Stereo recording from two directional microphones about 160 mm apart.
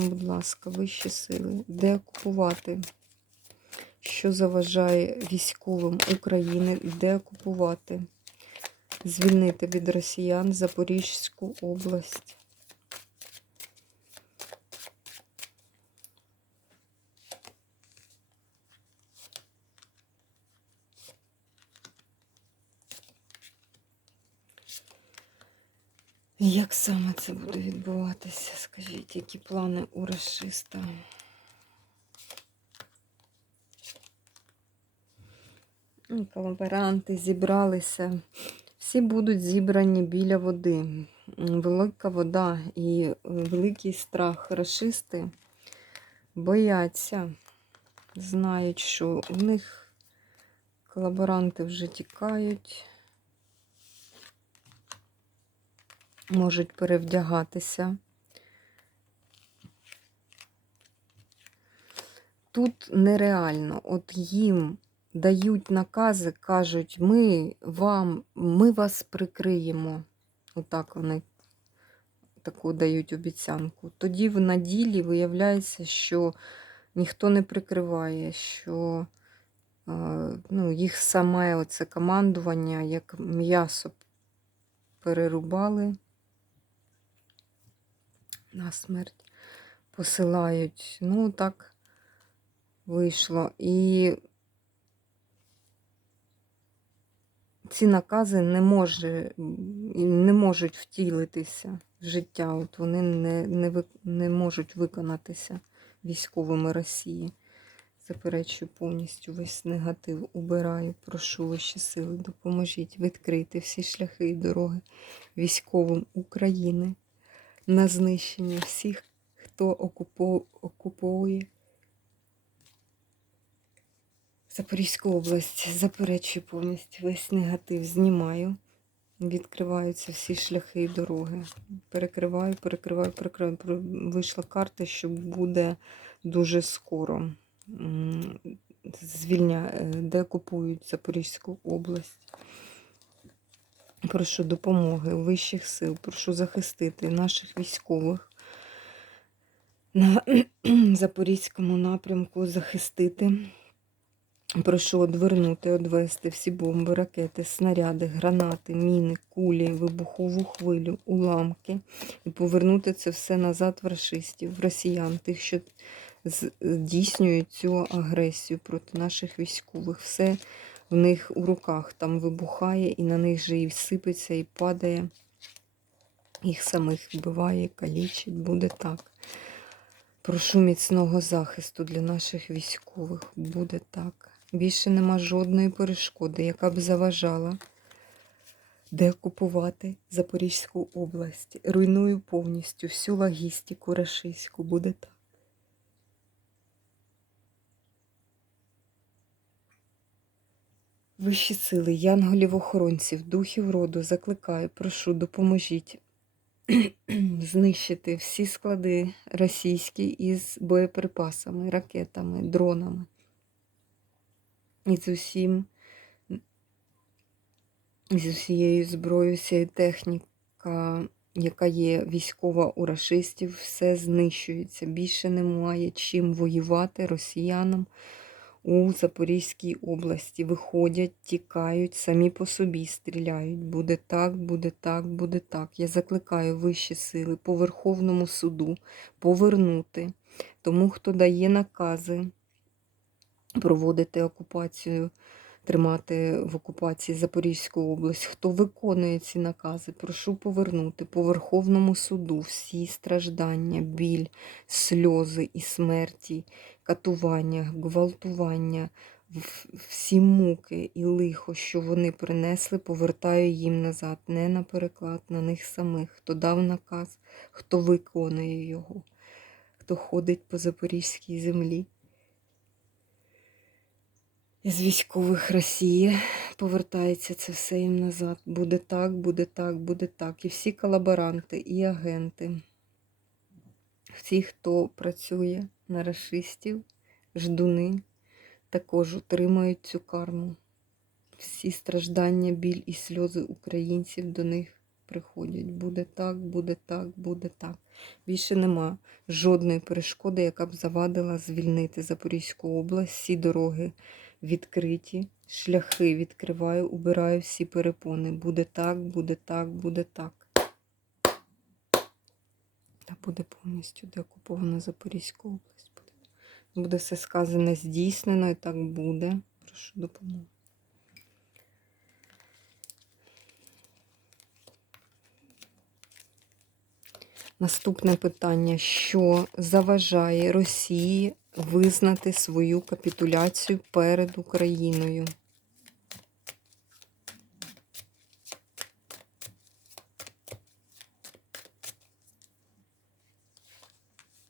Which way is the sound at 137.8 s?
45° right (ahead or behind).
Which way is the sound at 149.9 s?
45° right (ahead or behind).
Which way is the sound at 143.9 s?
50° right (ahead or behind).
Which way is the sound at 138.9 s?
45° right (ahead or behind).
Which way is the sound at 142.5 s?
55° right (ahead or behind).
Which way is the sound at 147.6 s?
50° right (ahead or behind).